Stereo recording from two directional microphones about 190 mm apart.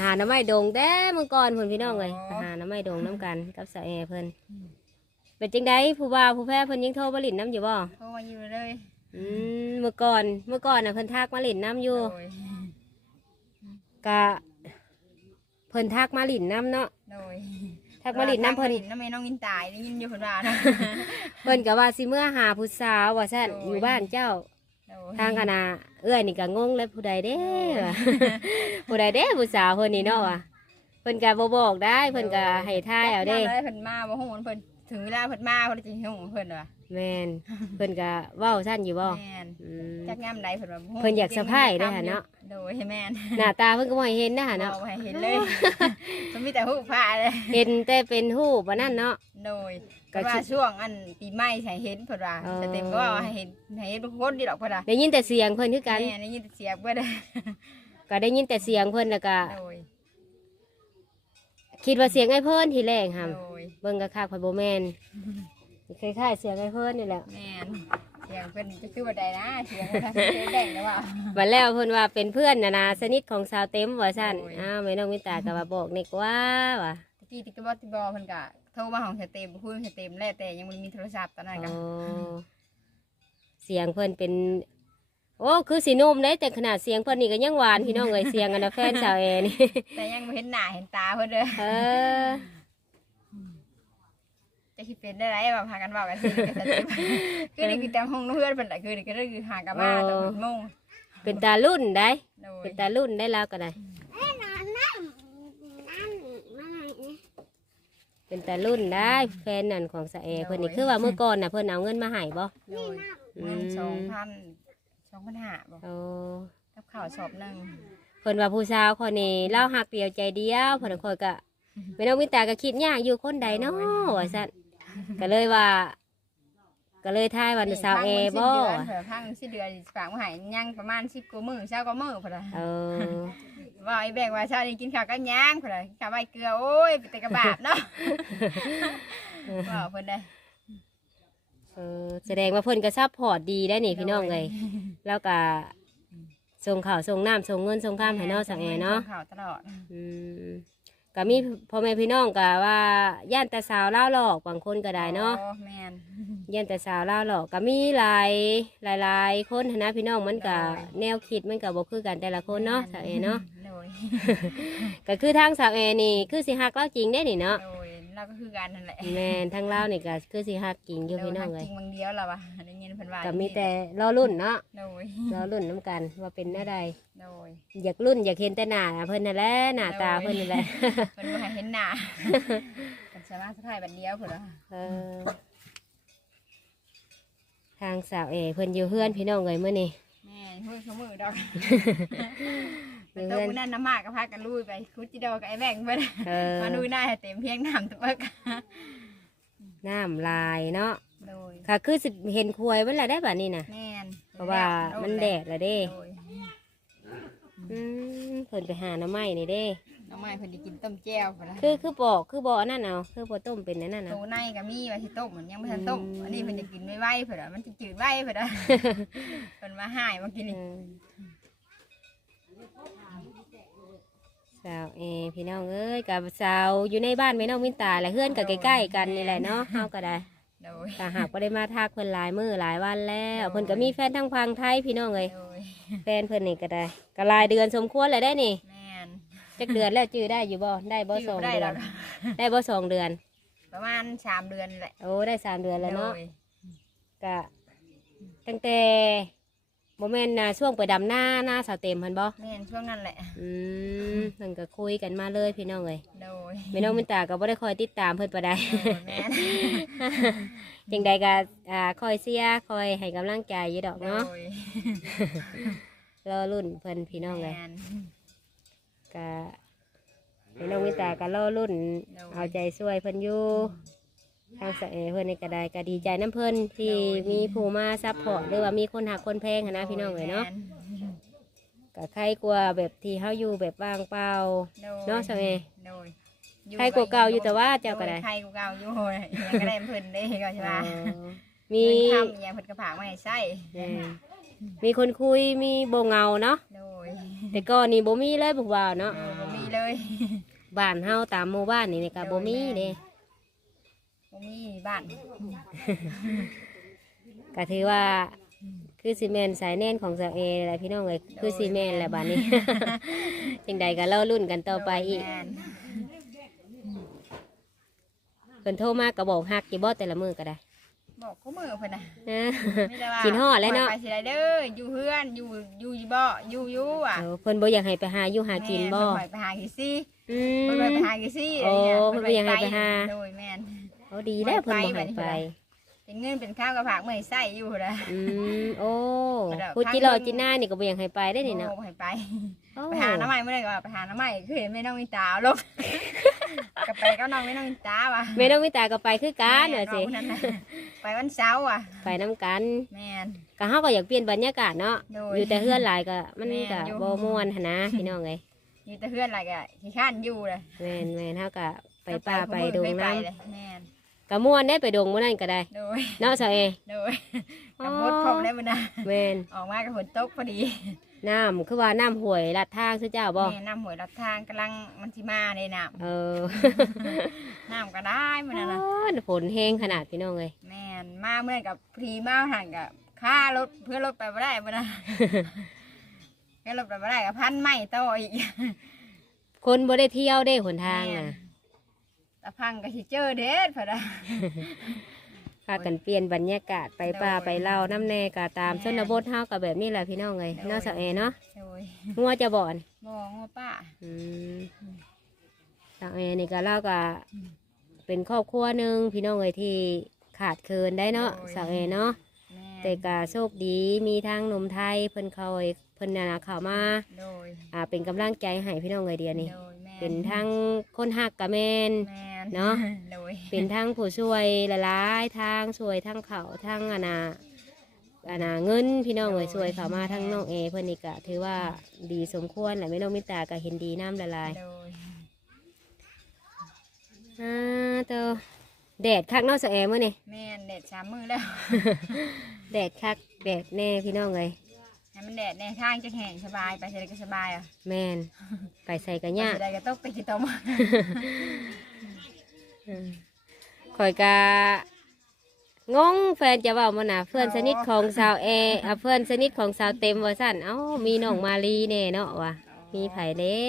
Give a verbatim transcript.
หาน้ำไม้ดงแต่เมื่อก่อนเพิ่นพี่น้องเลยหาน้ำไม้ดงน้ำกันกับสาวแอเพิ่นเป็นจังไดผู้บ่าวผู้แพ้เพิ่นยังโทรมาลิ้นน้ำอยู่บ่โทรมาอยู่เลยอืมเมื่อก่อนเมื่อก่อนน่ะเพิ่นทักมาลิ้นน้ำอยู่กะเพิ่นทักมาลิ้นน้ำเนาะทักมาลิ้นน้ำเพิ่นน้ำแม่น้องกินตายได้ยินอยู่เพิ่นว่านะเพิ่นก็ว่าสิเมื่อหาผู้สาวว่าซั่นอยู่บ้านเจ้าทางคณะเอื้อยนี่ก็งงเลยผู้ใดเด้ผู้ใดเด้ผู้สาวเพิ่นนี่เนาะว่ะเพิ่นก็บ่บอกได้เพิ่นก็ให้ทายเอาเด้เพิ่นมาบ่ฮู้เพิ่นถึงเวลาเพิ่นมาเพิ่นสิฮู้เพิ่นว่ะแม่นเพิ่นก็เว้าซั่นอยู่บ่แม่นจักยามใดเพิ่นว่าเพิ่นอยากสะพายเด้อเนาะโดยแม่นหน้าตาเพิ่นก็บ่ให้เห็นนะเนาะบ่ให้เห็นเลยมันมีแต่รูปผ้าเลยเห็นแต่เป็นรูปว่านั่นเนาะโดยก็ว่าช่วงอันปีใหม่ให้เห็นเพิ่นว่าแต่เต็มก็ว่าให้เห็นให้เห็นทุกคนดีดอกเพิ่นว่าได้ยินแต่เสียงเพิ่นคือกันแม่ได้ยินแต่เสียงเพิ่นก็ได้ยินแต่เสียงเพิ่นแล้วก็คิดว่าเสียงไอ้เพิ่นทีแรกค่ะเบิ่งกะคักไผบ่แม่นคล้ายๆเสียงไอ้เพิ่นนี่แหละแม่นเสียงเพิ่นจะคือว่าใดนะเสียงเพิ่นแดงแล้วว่าบัดแล้วเพิ่นว่าเป็นเพื่อนน่ะนะสนิทของสาวเต็มว่าซั่นอ้าวแม่น้องมิตาก็ว่าบอกนี่กว่าว่าตะกี้ติกบ่ติบ่เพิ่นก็โทรมาของสาวเต็มคุยสาวเต็มแล้วแต่ยังบ่มีโทรศัพท์ตอนนั้นก็เสียงเพิ่นเป็นโอ้คือสีนุ่มเลยแต่ขนาดเสียงเพิ่นนี่ก็ยังหวานพี่น้องเอ้ยเสียงกันนะแฟนสาวแอนี่แต่ยังไม่เห็นหน้าเห็นตาเพิ่นเด้อเออจะคิดเป็นได้ไรแบบหากันบอกกันสิคือนี่คือแต่ห้องเพื่อนเพิ่นแหละคือนี่ก็คือหากันมาตอนโมงเป็นตาลุ่นได้เป็นตาลุ่นได้แล้วก็ได้เป็นตาลุ่นได้แฟนนั่นของสาวแอเพิ่นนี่คือว่าเมื่อก่อนน่ะเพิ่นเอาเงินมาให้บ่เงินสองพันสองพันห้าบอกกับข่าวสอบหนึ่งเพิ่นว่าผู้สาวคนนี้เล่าหักเดียวใจเดียวเพิ่นคอยกะไม่ต้องมิตาก็คิดยากอยู่คนใดเนาะว่าซั่นก็เลยว่าก็เลยทายวันสาวเอบ่พังสิเดือนฝากมาให้ยังประมาณสิบกว่ามื้อเช้าก็มื้อพุ่นล่ะเออว่าไอ้แบกว่าเช้านี้กินข้าวกันย่างพุ่นล่ะข้าวใบเกลือโอ้ยแต่กระบาดเนาะว่าเพิ่นได้เออแสดงว่าเพิ่นก็ซัพพอร์ตดีได้นี่พี่น้องเลยแล้วก็ส่งข่าวส่งน้ำส่งเงินส่งข้ามให้น้องสังเอเนาะส่งข่าวตลอดอืมก็มีพ่อแม่พี่น้องก็ว่าย่านแต่สาวเล่าหลอกบางคนก็ได้เนาะแม่นย่านแต่สาวเล่าหลอกก็มีหลายหลายหลายคนนะพี่น้องมันก็แนวคิดมันก็บ่คือกันแต่ละคนเนาะสังเอเนาะก็คือทางสังเอนี่คือสิฮักเล่าจริงได้นี่เนาะเราก็คือกันนั่นแหละแม่ทั้งเล่านี่ก็คือสิฮักจริงอยู่พี่น้องเลยจริงบางเดียวเราอะได้ยินเพิ่นว่าก็มีแต่รอรุ่นเนาะรอรุ่นน้ำกันว่าเป็นอะไรอยากรุ่นอยากเห็นแต่หน้าเพิ่นนั่นแหละหน้าตาเพิ่นนั่นแหละเพิ่นว่าเห็นหน้ากันสามารถสะพายแบบเดียวเพิ่นว่าทางสาวเอเพิ่นอยู่เฮือนพี่น้องเลยเมื่อนี่แม่เฮือนเขามือดอกเป็นตัวนั่นน้ำมากก็พากันลุยไปคุดจิโดกับไอ้แบงค์ไปมาลุยหน้าให้เต็มเพียงน้ำตัวกน้ำลายเนาะค่ะคือสิเห็นควยเวลาได้แบบนี้นะเพราะว่ามันแดดละเด้เพิ่นไปหาน้ำไม้นี่เด้น้ำไม้เพิ่นได้กินต้มแจ่วคือคือปอกคือบ่อนั่นเอาคือบ่ต้มเป็นนั่นน่ะตัวในก็มีไว้ที่ต้มเหมือนยังไม่ทันต้มอันนี้เพิ่นจะกินไว้ไว้เพิ่นอ่ะมันจะจืดไว้เพิ่นอ่ะเพิ่นมาหายมากินสาวเอพี่น้องเอ้ยกับสาวอยู่ในบ้านไม่น้องมินตาและเพื่อนกับใกล้ๆกันนี่แหละเนาะเฮาก็ได้แต่หากก็ได้มาทักเพิ่นหลายมื้อหลายวันแล้วเพิ่นก็มีแฟนทั้งพังไทยพี่น้องเลยแฟนเพิ่นนี่ก็ได้ก็หลายเดือนสมควรเลยได้นี่จักเดือนแล้วจื้อได้อยู่บ่ได้บ่สองเดือนได้บ่สองเดือนประมาณสามเดือนแหละโอ้ได้สามเดือนแล้วเนาะก็ตั้งแต่ บ่แม่นน่ะช่วงไปดำหน้าหน้าสาวเต็มหันบ่แม่นช่วงนั้นแหละอืมเพิ่นก็คุยกันมาเลยพี่น้องเอ้ยโดยแม่น้องมินตาก็บ่ได้คอยติดตามเพิ่นปานใดแม่นจังใดก็อ่าคอยเชียร์คอยให้กำลังใจอยู่ดอกเนาะรอรุ่นเพิ่นพี่น้องเลยก็แม่น้องมินตาก็รอรุ่นเอาใจช่วยเพิ่นอยู่ทางเสเอเพื่อนในกระไดก็ดีใจน้ำเพื่อนที่มีผู้มาซัพพอร์ตหรือว่ามีคนหักคนแพงนะพี่น้องเลยเนาะก็ใครกลัวแบบที่เขาอยู่แบบว่างเปล่าเนาะใช่ไหมใครกลัวเก่าอยู่แต่ว่าเจ้าก็ได้ใครกลัวเก่าอยู่ยังก็ได้เพื่อนได้ก็ใช่ไหมมีทำอย่างเพื่อนกระผางไม่ใช่มีคนคุยมีโบเงาเนาะแต่ก็นี่โบมีเลยบุกบ่าวเนาะโบมีเลยบ้านเฮาตามหมู่บ้านนี่นี่ก็โบมีเลยนี่บ้านก็ถือว่าคือซีเมนสายแน่นของสาวเออะไรพี่น้องเลยคือซีเมนแหละบ้านนี้จังใดก็เล่ารุ่นกันต่อไปอีกเพิ่นโทรมากก็บอกฮักกี่บอสแต่ละมือก็ได้บอกก็มือเพิ่นนะกินห่อแล้วเนาะไปสิไรเด้ออยู่เพื่อนอยู่อยู่บ่อยู่อยู่อ่ะเพิ่นบ่อยากให้ไปหาอยู่หากินบ่ไปหากี่ซี่เพิ่นไปหากี่ซี่โอ้เพิ่นบ่อยากให้ไปหาโดยแม่นเขาดีแล้วเพิ่นบอกให้ไปเป็นเงินเป็นข้าวกระผักไม่ใส่อยู่นะอืมโอ้พูดจิโร่จีน่านี่ก็บ่อยากให้ไปได้นี่เนาะบ่ให้ไปไปหาน้ำใหม่เมื่อไรก็ไปหาน้ำใหม่คือเห็นแม่น้องมินตาลูกกับไปก็น้องแม่น้องมินตาว่ะแม่น้องมินตาก็ไปคือกันเหรอสิไปวันเสาร์อ่ะไปน้ำกันแม่นก็เขาก็อยากเปลี่ยนบรรยากาศเนาะอยู่แต่เฮือนหลายก็มันก็บ่ม่วนนะพี่น้องเลยอยู่แต่เฮือนหลายก็ขี้ข้านอยู่เลยแม่นแม่นเขาก็ไปป่าไปดงน้ำกระม่วนได้ไปดงมื่อนั้นก็ได้เนาะใช่เองกระมดพองได้มื่อนั้นแม่นออกมากับฝนตกพอดีน้ำคือว่าน้ำห่วยลัดทางซื้อเจ้าบ่น้ำห่วยลัดทางกำลังมันสิมาเลยน้ำเออน้ำก็ได้มื่อนั้นนะฝนแห้งขนาดพี่น้องเลยแม่นมาเมื่อกับพรีมาห่างกับค่ารถเพื่อรถไปไม่ได้มื่อนั้นแค่รถไปไม่ได้กับพันไม่ต่ออีกคนบ่ได้เที่ยวได้หนทางน่ะตะพังก็สิเจอเด็ดพอได้พากันเปลี่ยนบรรยากาศไปป่าไปเล่าน้ำแน่กะตามชนบทเฮากับแบบนี้แหละพี่น้องเลยนอกจากเอเนาะงัวจะบ่อนบ่งัวป้าอืมจากเอนี่ก็เล่ากับเป็นครอบครัวหนึ่งพี่น้องเลยที่ขาดเคินได้เนาะจากเอเนาะแต่กะโชคดีมีทางหนุ่มไทยเพิ่นเขาเพิ่นน่ะเข้ามาอ่าเป็นกำลังใจให้พี่น้องเลยเดียวนี้เป็นทั้งคนหักกะแมนเนาะเป็นทั้งผู้ช่วยหลายๆทางช่วยทั้งเขาทั้งอาณาอาณาเงินพี่น้องเลยช่วยเขามาทั้งน้องเอเพื่อนนี่กะถือว่าดีสมควรแหละไม่น้องมิตากะเห็นดีน้ำละลายอ่าเตอแดดคักน้องเสแอมื่อนี่แม่แดดสามมือแล้วแดดคักแดดแน่พี่น้องเลยมันแดดในทางจะแห้งสบายไปใส่ก็สบายอ่ะแม่นไปใส่กันยากใส่ก็ต้องไปกินต้มข่อยกะงงแฟนจะว่ามันน่ะเพื่อนสนิทของสาวเอเพื่อนสนิทของสาวเต็มว่าสั่นเอ้ามีน้องมาลีเน่เนาะว่ะมีไผ่เด้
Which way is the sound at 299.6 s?
10° left (ahead or behind).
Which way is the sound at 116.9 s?
15° left (ahead or behind).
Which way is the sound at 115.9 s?
10° left (ahead or behind).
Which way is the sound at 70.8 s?
25° left (ahead or behind).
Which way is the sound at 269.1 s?
Centre (ahead or behind).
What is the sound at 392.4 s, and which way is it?
Speech, 10° left (ahead or behind).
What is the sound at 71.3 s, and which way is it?
A woman's voice, centre (ahead or behind).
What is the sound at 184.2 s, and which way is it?
Speech, 5° left (ahead or behind).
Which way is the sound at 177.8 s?
15° left (ahead or behind).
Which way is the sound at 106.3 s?
55° right (ahead or behind).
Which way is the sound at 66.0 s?
15° left (ahead or behind).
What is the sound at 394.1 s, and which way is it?
Speech, 5° left (ahead or behind).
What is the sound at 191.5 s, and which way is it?
A woman's voice, 5° left (ahead or behind).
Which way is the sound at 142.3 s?
5° left (ahead or behind).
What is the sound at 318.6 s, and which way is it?
Speech, 5° left (ahead or behind).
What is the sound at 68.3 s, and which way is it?
A woman's voice, 10° left (ahead or behind).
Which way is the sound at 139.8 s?
15° left (ahead or behind).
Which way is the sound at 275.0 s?
Centre (ahead or behind).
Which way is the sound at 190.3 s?
25° left (ahead or behind).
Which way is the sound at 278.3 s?
5° left (ahead or behind).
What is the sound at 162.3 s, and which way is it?
Speech, 5° left (ahead or behind).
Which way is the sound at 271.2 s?
Centre (ahead or behind).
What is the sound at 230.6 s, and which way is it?
Speech, centre (ahead or behind).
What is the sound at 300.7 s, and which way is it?
A woman's voice, 5° left (ahead or behind).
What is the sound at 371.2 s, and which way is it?
Speech, 10° left (ahead or behind).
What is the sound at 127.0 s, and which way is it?
Speech, 5° left (ahead or behind).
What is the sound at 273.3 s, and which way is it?
Speech, 15° left (ahead or behind).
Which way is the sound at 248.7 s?
5° left (ahead or behind).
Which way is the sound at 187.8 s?
10° left (ahead or behind).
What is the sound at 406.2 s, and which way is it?
Speech, 20° left (ahead or behind).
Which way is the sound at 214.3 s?
20° left (ahead or behind).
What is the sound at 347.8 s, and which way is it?
Speech, 10° left (ahead or behind).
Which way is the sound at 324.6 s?
5° left (ahead or behind).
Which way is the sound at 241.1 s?
10° left (ahead or behind).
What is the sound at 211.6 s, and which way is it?
Speech, 5° left (ahead or behind).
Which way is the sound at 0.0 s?
15° left (ahead or behind).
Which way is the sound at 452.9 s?
Centre (ahead or behind).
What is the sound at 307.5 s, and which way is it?
Speech, 5° left (ahead or behind).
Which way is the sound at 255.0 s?
Centre (ahead or behind).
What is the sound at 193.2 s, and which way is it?
Speech, 10° left (ahead or behind).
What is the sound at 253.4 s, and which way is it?
Speech, centre (ahead or behind).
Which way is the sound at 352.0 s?
5° left (ahead or behind).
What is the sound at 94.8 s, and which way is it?
A woman's voice, 10° left (ahead or behind).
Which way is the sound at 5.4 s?
5° left (ahead or behind).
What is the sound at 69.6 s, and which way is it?
Speech, 5° left (ahead or behind).